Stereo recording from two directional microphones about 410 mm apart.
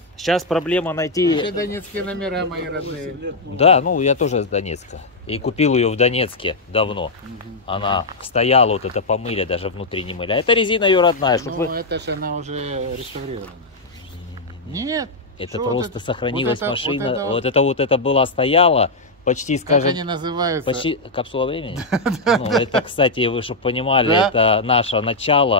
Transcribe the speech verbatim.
Сейчас проблема найти... Все донецкие номера мои родные. Да, ну я тоже из Донецка. И купил ее в Донецке давно. Угу. Она стояла, вот это помыли, даже внутри не мыли. А это резина ее родная. Ну, вы... это же она уже реставрирована. Нет. Это просто вот сохранилась вот это, машина. Вот это, вот это вот это была стояла. Почти, скажем... Как они называются? Почти... Капсула времени? Ну, это, кстати, вы чтобы понимали, это наше начало.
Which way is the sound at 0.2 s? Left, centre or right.
Centre.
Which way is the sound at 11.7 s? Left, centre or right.
Right.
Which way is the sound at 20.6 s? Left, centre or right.
Centre.